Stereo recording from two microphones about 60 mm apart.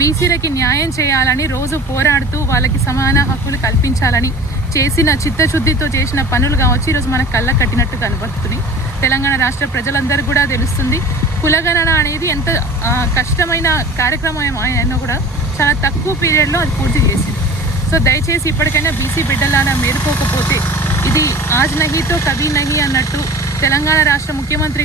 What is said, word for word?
బీసీలకి న్యాయం చేయాలని రోజు పోరాడుతూ వాళ్ళకి సమాన హక్కులు కల్పించాలని చేసిన చిత్తశుద్ధితో చేసిన పనులు కావచ్చు ఈరోజు మనకు కళ్ళ కట్టినట్టు కనబడుతున్నాయి. తెలంగాణ రాష్ట్ర ప్రజలందరూ కూడా తెలుస్తుంది కులగణన అనేది ఎంత కష్టమైన కార్యక్రమం అయినా కూడా చాలా తక్కువ పీరియడ్లో అది పూర్తి చేసింది. సో దయచేసి ఇప్పటికైనా బీసీ బిడ్డలారా మేలుకోకపోతే ఇది ఆజ్ నహీతో కభీ నహీ అన్నట్టు తెలంగాణ రాష్ట్ర ముఖ్యమంత్రి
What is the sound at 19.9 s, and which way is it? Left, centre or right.
Speech, left.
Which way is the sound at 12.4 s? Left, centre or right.
Left.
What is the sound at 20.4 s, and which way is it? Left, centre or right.
Speech, left.